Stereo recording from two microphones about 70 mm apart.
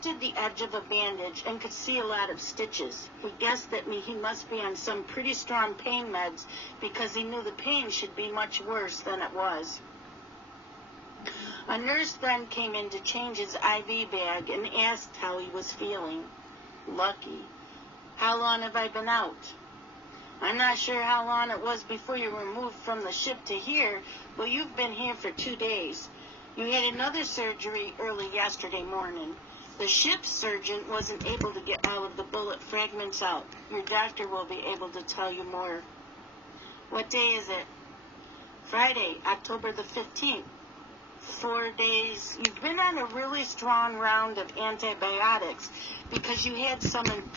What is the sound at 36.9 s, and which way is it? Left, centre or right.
Speech, left.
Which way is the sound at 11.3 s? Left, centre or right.
Left.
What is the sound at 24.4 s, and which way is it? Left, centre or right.
Speech, left.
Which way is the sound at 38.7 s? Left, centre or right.
Left.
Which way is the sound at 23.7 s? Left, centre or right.
Left.